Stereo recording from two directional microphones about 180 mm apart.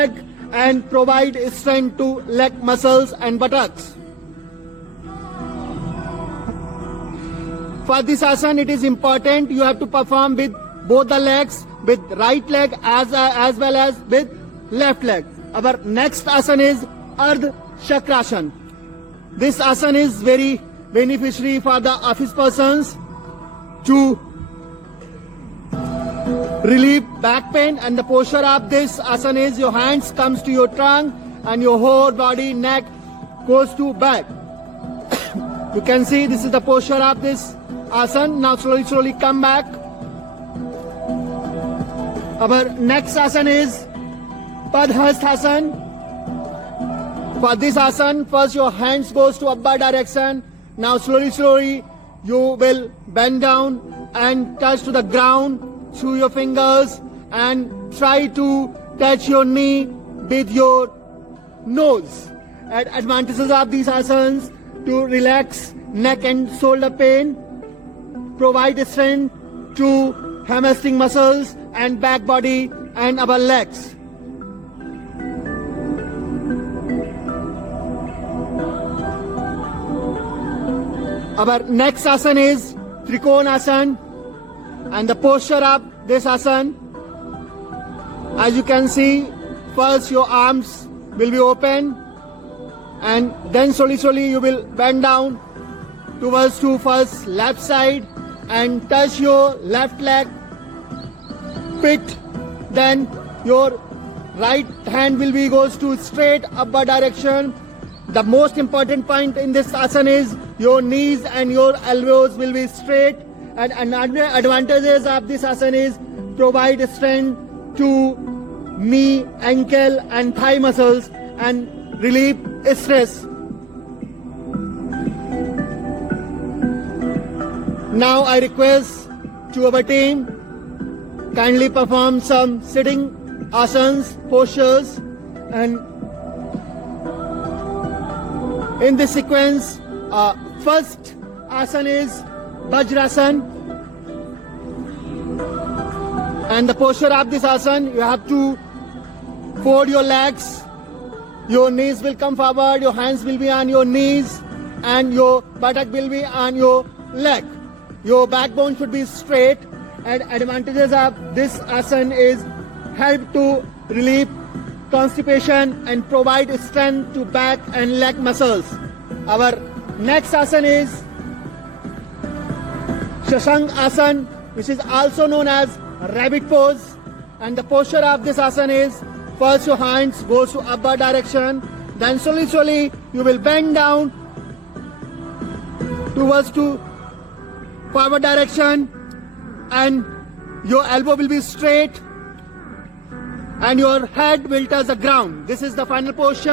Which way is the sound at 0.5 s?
40° right (ahead or behind).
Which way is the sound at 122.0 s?
30° right (ahead or behind).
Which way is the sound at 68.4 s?
40° right (ahead or behind).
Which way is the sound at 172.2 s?
30° left (ahead or behind).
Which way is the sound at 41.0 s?
30° left (ahead or behind).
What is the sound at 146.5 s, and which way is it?
A man's voice, 35° right (ahead or behind).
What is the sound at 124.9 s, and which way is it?
Music, 30° left (ahead or behind).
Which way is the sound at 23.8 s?
35° right (ahead or behind).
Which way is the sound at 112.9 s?
40° right (ahead or behind).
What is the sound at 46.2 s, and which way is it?
Music, 35° left (ahead or behind).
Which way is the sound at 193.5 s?
30° right (ahead or behind).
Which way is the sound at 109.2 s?
25° right (ahead or behind).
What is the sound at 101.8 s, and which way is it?
Speech, 35° right (ahead or behind).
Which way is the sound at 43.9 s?
35° left (ahead or behind).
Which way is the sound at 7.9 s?
30° right (ahead or behind).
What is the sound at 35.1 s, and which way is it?
Music, 30° right (ahead or behind).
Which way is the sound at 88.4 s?
30° right (ahead or behind).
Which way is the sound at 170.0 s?
35° right (ahead or behind).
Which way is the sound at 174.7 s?
25° right (ahead or behind).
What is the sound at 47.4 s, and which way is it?
A man's voice, 35° right (ahead or behind).